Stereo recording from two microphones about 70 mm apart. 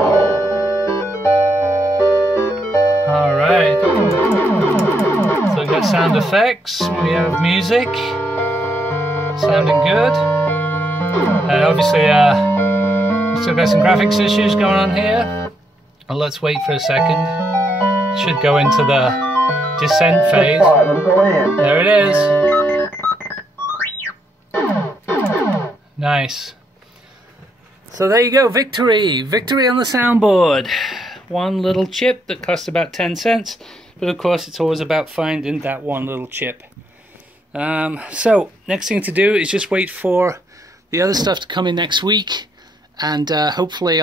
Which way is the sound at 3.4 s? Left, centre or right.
Centre.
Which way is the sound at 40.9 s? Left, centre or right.
Right.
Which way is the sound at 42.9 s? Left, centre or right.
Right.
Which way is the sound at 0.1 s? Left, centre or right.
Left.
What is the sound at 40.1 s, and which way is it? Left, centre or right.
Speech, right.